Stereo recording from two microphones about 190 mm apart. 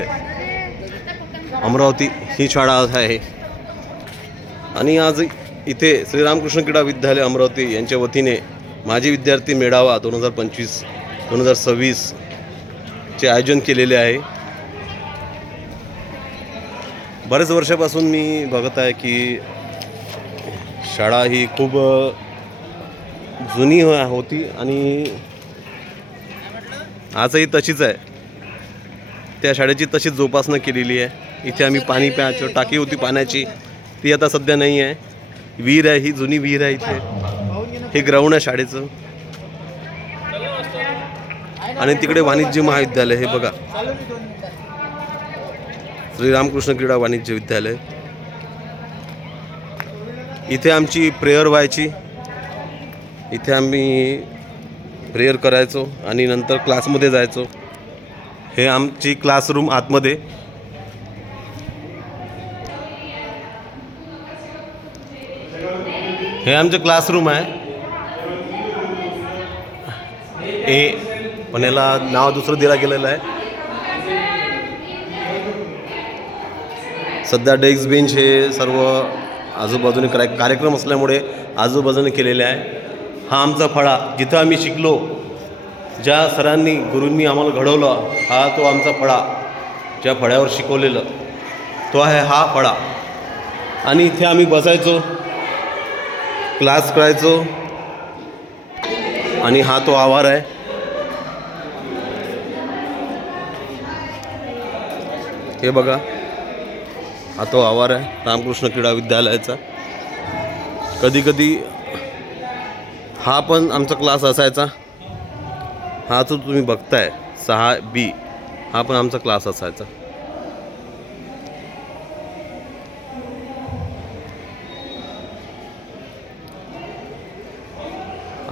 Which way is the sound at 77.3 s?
15° right (ahead or behind).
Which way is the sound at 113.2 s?
20° right (ahead or behind).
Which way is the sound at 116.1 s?
15° right (ahead or behind).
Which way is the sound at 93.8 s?
25° right (ahead or behind).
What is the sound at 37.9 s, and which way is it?
A man's voice, 5° right (ahead or behind).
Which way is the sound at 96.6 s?
15° right (ahead or behind).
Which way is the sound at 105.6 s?
20° right (ahead or behind).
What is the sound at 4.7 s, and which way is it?
Speech, 10° right (ahead or behind).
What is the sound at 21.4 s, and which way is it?
Speech, 35° right (ahead or behind).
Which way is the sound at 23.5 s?
10° right (ahead or behind).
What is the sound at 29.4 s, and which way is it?
A man's voice, 5° right (ahead or behind).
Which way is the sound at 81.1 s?
15° right (ahead or behind).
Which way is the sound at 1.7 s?
5° right (ahead or behind).